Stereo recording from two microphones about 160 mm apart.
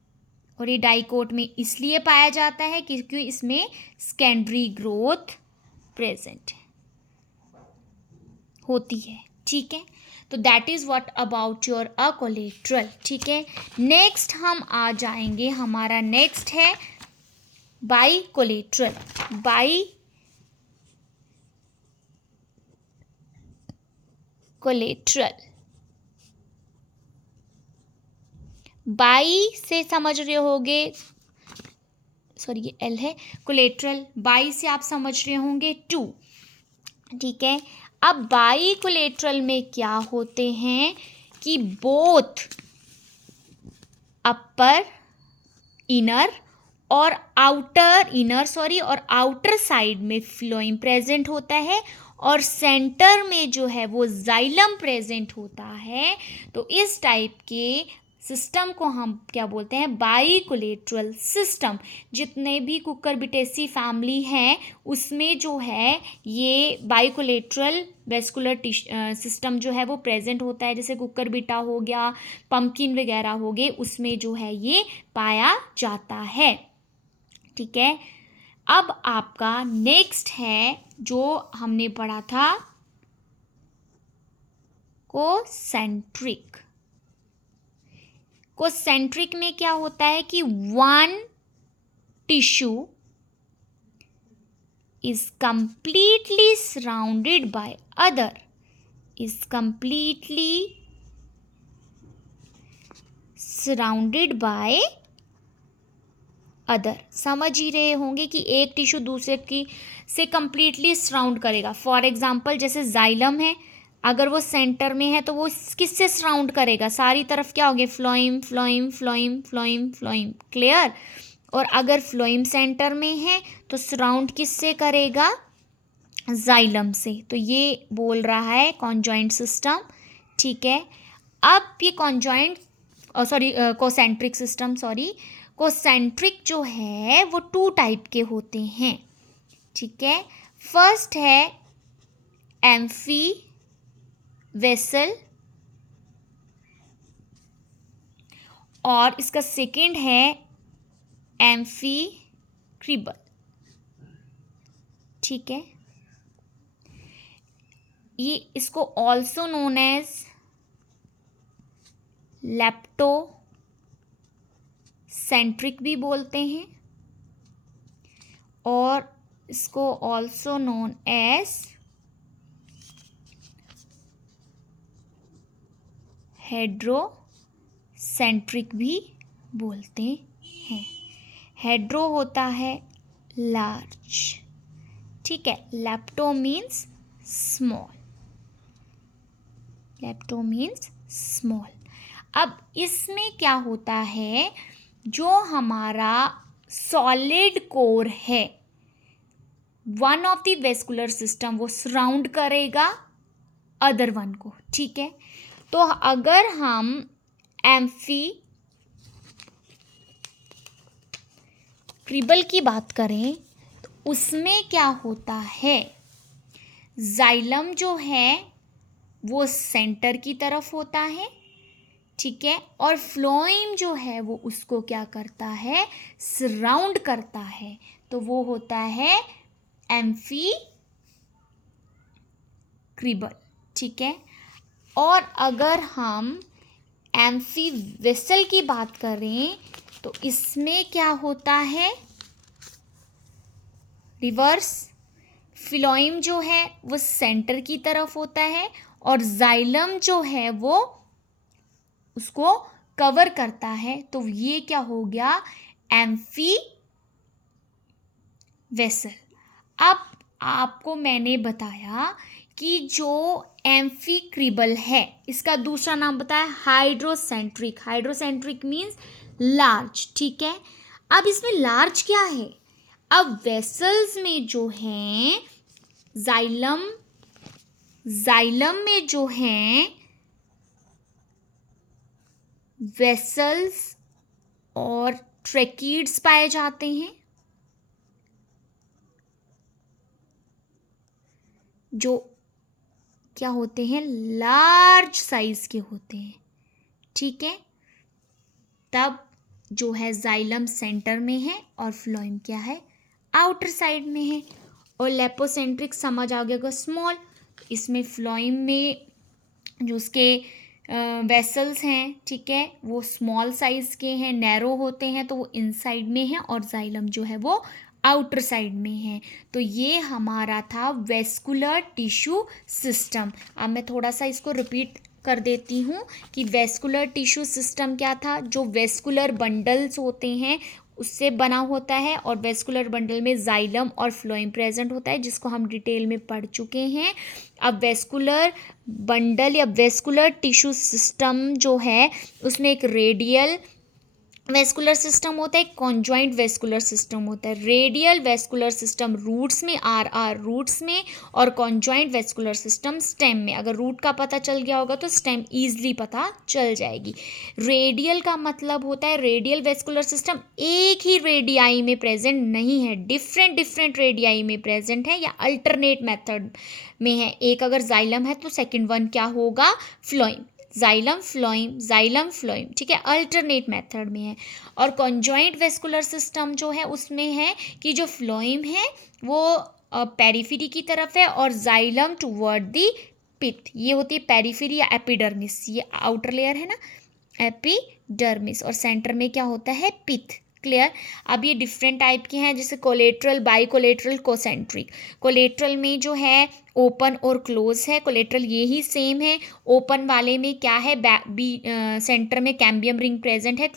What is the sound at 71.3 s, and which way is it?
A woman's voice, 15° left (ahead or behind).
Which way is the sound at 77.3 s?
15° left (ahead or behind).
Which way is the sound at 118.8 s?
10° left (ahead or behind).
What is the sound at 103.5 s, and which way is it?
A woman's voice, 15° left (ahead or behind).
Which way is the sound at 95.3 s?
10° left (ahead or behind).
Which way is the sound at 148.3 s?
20° left (ahead or behind).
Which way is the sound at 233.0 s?
20° left (ahead or behind).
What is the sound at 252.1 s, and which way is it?
A woman's voice, 15° left (ahead or behind).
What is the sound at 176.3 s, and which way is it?
A woman's voice, 10° left (ahead or behind).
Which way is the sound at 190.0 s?
15° left (ahead or behind).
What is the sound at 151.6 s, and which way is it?
A woman's voice, 10° left (ahead or behind).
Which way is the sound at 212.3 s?
5° left (ahead or behind).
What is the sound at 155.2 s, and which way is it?
A woman's voice, 10° left (ahead or behind).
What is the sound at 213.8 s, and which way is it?
A woman's voice, 10° left (ahead or behind).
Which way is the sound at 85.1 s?
10° left (ahead or behind).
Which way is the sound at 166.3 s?
15° left (ahead or behind).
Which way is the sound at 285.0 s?
15° left (ahead or behind).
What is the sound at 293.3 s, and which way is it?
A woman's voice, 20° left (ahead or behind).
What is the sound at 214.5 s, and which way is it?
A child's voice, 25° left (ahead or behind).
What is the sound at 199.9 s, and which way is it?
A woman's voice, 15° left (ahead or behind).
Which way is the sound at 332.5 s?
20° left (ahead or behind).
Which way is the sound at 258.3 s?
25° left (ahead or behind).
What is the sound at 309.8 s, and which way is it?
A woman's voice, 20° left (ahead or behind).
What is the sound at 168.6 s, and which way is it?
A woman's voice, 15° left (ahead or behind).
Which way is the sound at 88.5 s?
10° left (ahead or behind).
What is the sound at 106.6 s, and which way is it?
A woman's voice, 15° left (ahead or behind).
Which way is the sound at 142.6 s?
15° left (ahead or behind).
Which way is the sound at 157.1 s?
15° left (ahead or behind).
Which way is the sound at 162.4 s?
15° left (ahead or behind).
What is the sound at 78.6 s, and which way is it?
A woman's voice, 15° left (ahead or behind).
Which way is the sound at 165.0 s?
15° left (ahead or behind).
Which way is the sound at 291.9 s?
15° left (ahead or behind).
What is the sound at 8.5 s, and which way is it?
A woman's voice, 15° left (ahead or behind).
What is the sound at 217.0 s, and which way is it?
A child's voice, 25° left (ahead or behind).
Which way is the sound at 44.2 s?
10° left (ahead or behind).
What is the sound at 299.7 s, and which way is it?
A woman's voice, 25° left (ahead or behind).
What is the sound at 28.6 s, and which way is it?
A woman's voice, centre (ahead or behind).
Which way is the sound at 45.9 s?
10° left (ahead or behind).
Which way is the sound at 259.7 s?
20° left (ahead or behind).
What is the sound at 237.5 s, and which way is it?
A woman's voice, 20° left (ahead or behind).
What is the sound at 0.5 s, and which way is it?
A woman's voice, 20° left (ahead or behind).